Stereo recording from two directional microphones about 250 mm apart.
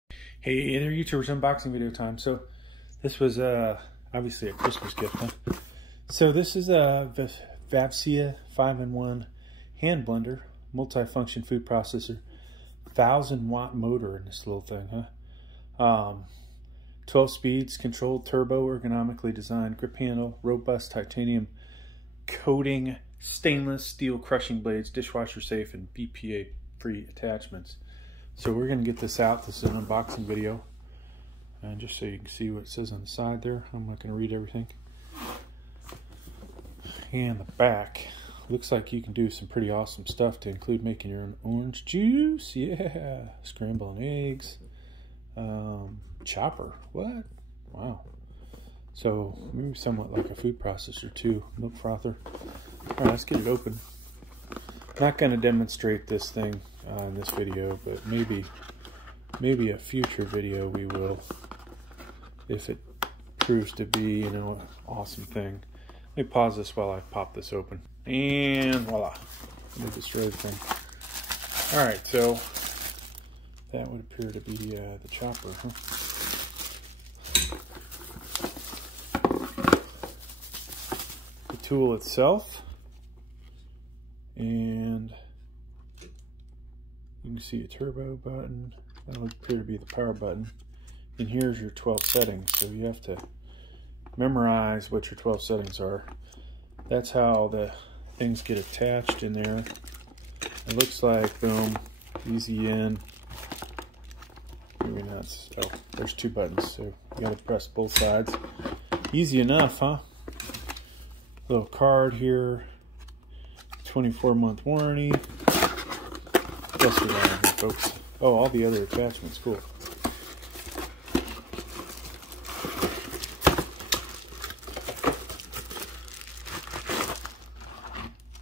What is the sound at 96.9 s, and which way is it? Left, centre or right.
Speech, centre.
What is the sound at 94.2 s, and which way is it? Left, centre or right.
Speech, centre.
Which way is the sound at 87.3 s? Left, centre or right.
Right.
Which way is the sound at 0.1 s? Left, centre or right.
Centre.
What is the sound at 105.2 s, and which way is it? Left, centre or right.
Speech, centre.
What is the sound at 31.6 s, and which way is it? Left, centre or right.
Speech, centre.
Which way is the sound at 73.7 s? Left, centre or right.
Right.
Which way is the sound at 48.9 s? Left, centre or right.
Centre.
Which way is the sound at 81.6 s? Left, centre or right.
Centre.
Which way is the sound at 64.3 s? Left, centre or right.
Right.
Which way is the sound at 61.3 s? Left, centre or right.
Centre.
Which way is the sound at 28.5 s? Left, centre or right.
Centre.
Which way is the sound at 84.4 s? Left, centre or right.
Right.